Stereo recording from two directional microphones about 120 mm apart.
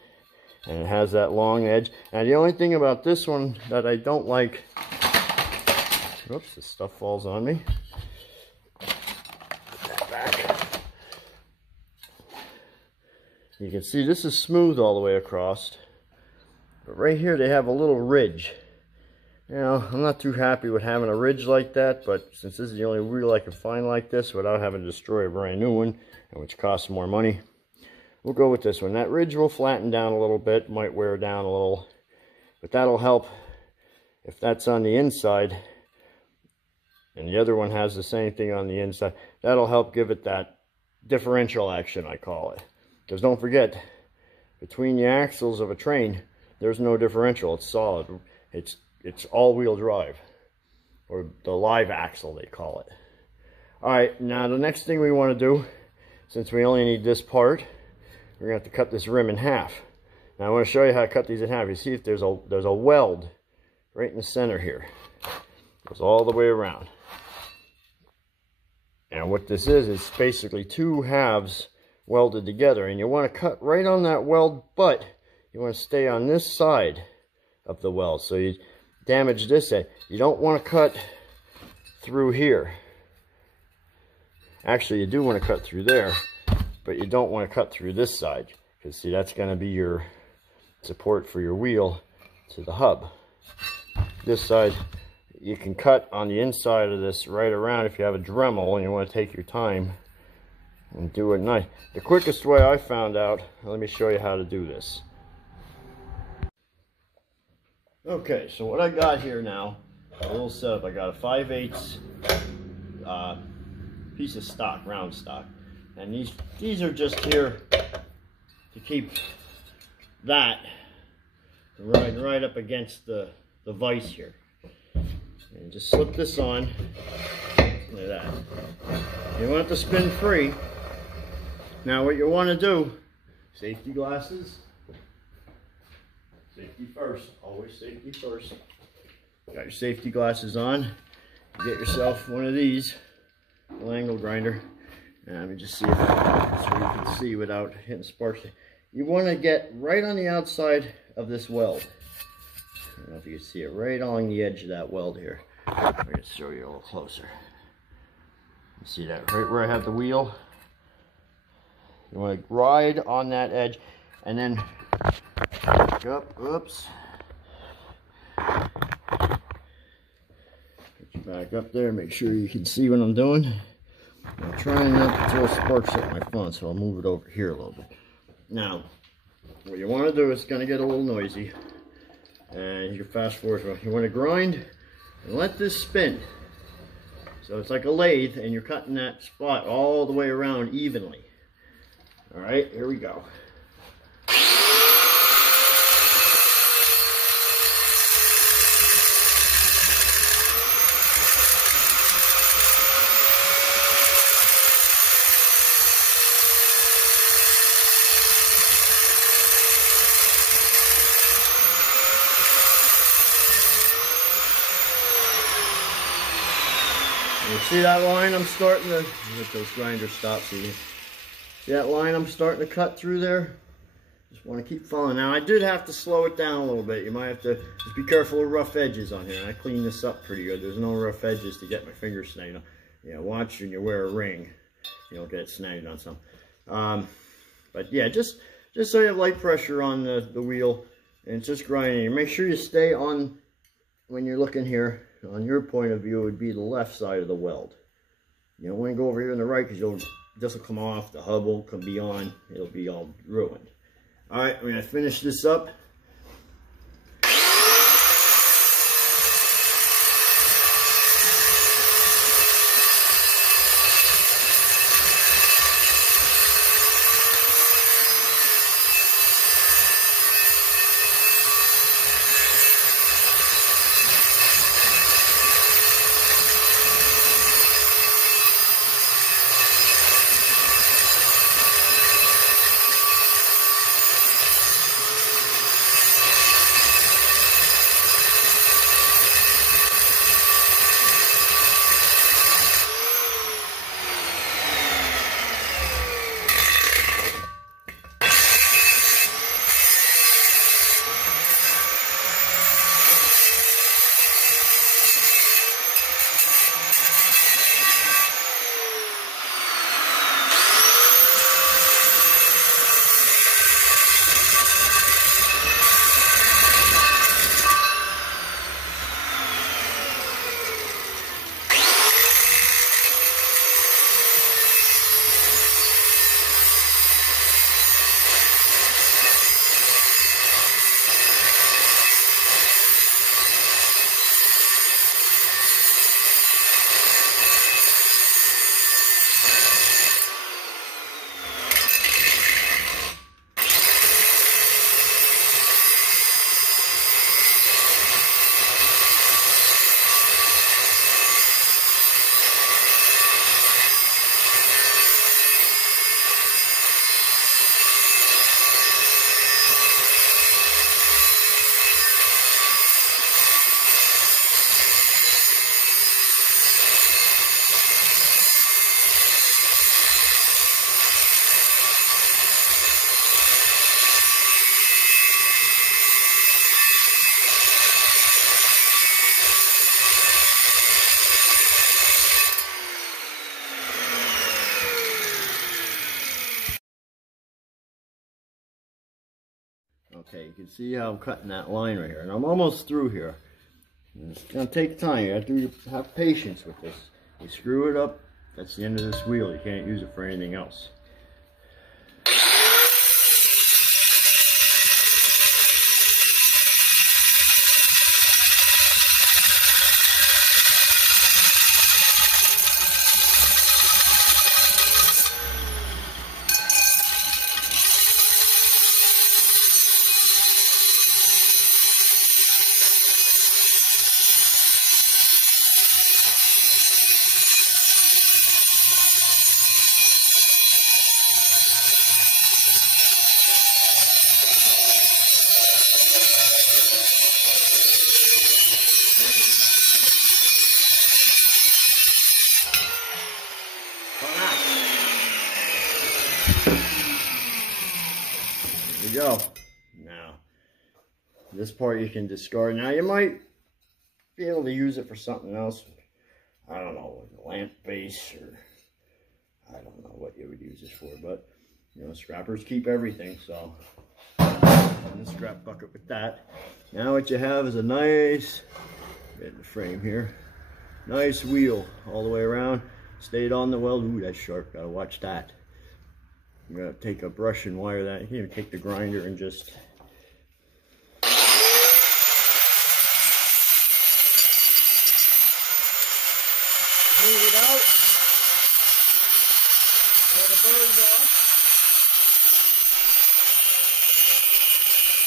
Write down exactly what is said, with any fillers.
And it has that long edge. And the only thing about this one that I don't like, oops, this stuff falls on me. Put that back. You can see this is smooth all the way across. But right here they have a little ridge. You know, I'm not too happy with having a ridge like that, but since this is the only wheel I can find like this without having to destroy a brand new one, and which costs more money, we'll go with this one. That ridge will flatten down a little bit, might wear down a little, but that'll help if that's on the inside, and the other one has the same thing on the inside. That'll help give it that differential action, I call it. Because don't forget, between the axles of a train, there's no differential. It's solid. It's It's all-wheel drive, or the live axle they call it. Alright, now the next thing we want to do, since we only need this part, we're going to have to cut this rim in half. Now I want to show you how to cut these in half. You see if there's a, there's a weld right in the center here. It goes all the way around. And what this is, is basically two halves welded together. And you want to cut right on that weld, but you want to stay on this side of the weld. So you damage this end. You don't want to cut through here. Actually, you do want to cut through there, but you don't want to cut through this side, because see, that's going to be your support for your wheel to the hub. This side, you can cut on the inside of this right around if you have a Dremel and you want to take your time and do it nice. The quickest way I found out, let me show you how to do this. Okay, so what I got here now, a little setup. I got a five eighths uh, piece of stock, round stock, and these these are just here to keep that right right up against the the vise here. And just slip this on. Look at that. You want it to spin free. Now, what you want to do, safety glasses. Safety first, always safety first. Got your safety glasses on. Get yourself one of these, a little angle grinder. And let me just see if so you can see without hitting sparks. You want to get right on the outside of this weld. I don't know if you can see it, right along the edge of that weld here. I'm going to show you a little closer. You see that right where I have the wheel? You want to ride on that edge and then up, oops. Get you back up there, make sure you can see what I'm doing. I'm trying not to throw sparks at my phone, so I'll move it over here a little bit. Now, what you want to do is going to get a little noisy, and you fast forward. You want to grind and let this spin. So it's like a lathe, and you're cutting that spot all the way around evenly. All right, here we go. You see that line I'm starting to, let those grinders stop so you see that line I'm starting to cut through there? Just want to keep following. Now I did have to slow it down a little bit. You might have to just be careful of rough edges on here. I cleaned this up pretty good. There's no rough edges to get my fingers snagged on. Yeah, watch when you wear a ring. You don't get snagged on something. Um, but yeah, just just so you have light pressure on the, the wheel, and it's just grinding. Make sure you stay on, when you're looking here, on your point of view, it would be the left side of the weld. You don't want to go over here on the right, because you'll this will come off, the hub will come be on, it'll be all ruined. All right, we're gonna finish this up. Okay, you can see how I'm cutting that line right here, and I'm almost through here. It's gonna take time. You have to have patience with this. You screw it up, that's the end of this wheel. You can't use it for anything else. There we go. Now, this part you can discard. Now, you might be able to use it for something else. I don't know, like a lamp base, or I don't know what you would use this for, but, you know, scrappers keep everything, so in the scrap bucket with that. Now what you have is a nice, get the frame here, nice wheel all the way around. Stayed on the weld. Ooh, that's sharp. Gotta watch that. I'm gonna take a brush and wire that. You can even take the grinder and just clean it out. Pull the burrs off.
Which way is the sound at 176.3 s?
15° left (ahead or behind).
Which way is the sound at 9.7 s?
25° left (ahead or behind).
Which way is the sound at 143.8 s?
Centre (ahead or behind).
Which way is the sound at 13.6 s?
15° left (ahead or behind).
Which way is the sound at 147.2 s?
15° right (ahead or behind).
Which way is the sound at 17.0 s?
15° left (ahead or behind).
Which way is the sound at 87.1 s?
15° left (ahead or behind).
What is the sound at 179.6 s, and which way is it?
Speech, 5° left (ahead or behind).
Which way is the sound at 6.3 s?
25° left (ahead or behind).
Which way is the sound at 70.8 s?
20° left (ahead or behind).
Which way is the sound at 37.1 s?
25° left (ahead or behind).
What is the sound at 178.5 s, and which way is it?
Speech, 30° left (ahead or behind).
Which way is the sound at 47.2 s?
15° left (ahead or behind).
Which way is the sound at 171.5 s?
50° left (ahead or behind).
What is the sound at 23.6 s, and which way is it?
A man's voice, 20° left (ahead or behind).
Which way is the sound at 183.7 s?
10° left (ahead or behind).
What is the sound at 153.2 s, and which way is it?
Speech, 10° right (ahead or behind).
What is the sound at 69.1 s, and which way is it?
Speech, 15° left (ahead or behind).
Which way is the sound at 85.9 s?
5° left (ahead or behind).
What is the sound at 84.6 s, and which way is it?
Speech, 15° left (ahead or behind).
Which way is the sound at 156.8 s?
35° right (ahead or behind).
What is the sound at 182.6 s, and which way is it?
Speech, 25° left (ahead or behind).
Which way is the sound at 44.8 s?
20° left (ahead or behind).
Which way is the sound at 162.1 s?
40° right (ahead or behind).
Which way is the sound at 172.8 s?
60° left (ahead or behind).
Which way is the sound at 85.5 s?
15° left (ahead or behind).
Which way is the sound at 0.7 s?
30° left (ahead or behind).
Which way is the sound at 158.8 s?
35° right (ahead or behind).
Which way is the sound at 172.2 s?
35° left (ahead or behind).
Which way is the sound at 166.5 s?
25° left (ahead or behind).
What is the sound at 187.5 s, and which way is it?
Speech, 10° left (ahead or behind).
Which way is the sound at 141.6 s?
10° left (ahead or behind).